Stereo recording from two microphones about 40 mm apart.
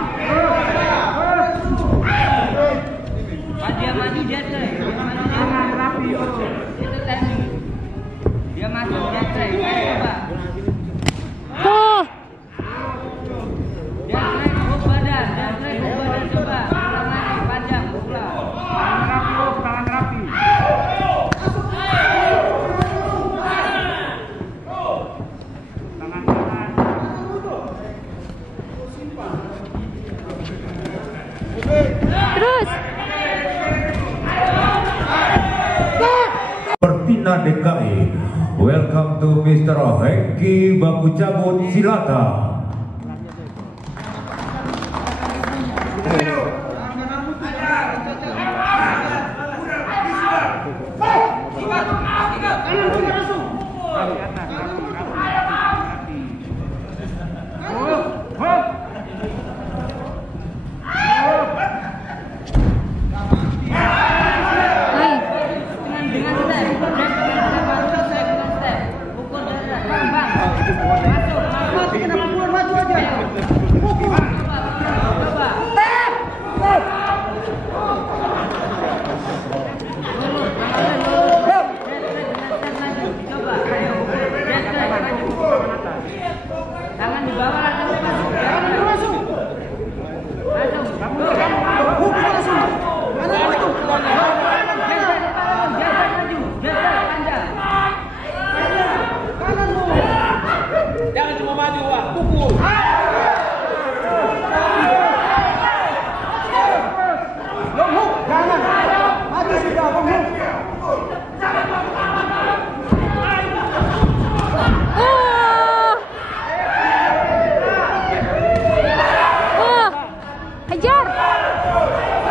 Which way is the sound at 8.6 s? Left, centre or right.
Left.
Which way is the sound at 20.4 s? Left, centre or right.
Left.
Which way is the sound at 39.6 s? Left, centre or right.
Right.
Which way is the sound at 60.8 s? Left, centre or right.
Left.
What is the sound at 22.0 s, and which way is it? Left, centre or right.
Crowd, left.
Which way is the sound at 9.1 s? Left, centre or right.
Left.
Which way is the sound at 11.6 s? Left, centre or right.
Left.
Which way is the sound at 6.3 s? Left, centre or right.
Centre.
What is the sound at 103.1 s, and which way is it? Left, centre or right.
Crowd, right.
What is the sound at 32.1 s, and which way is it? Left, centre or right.
Music, left.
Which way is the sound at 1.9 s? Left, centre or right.
Left.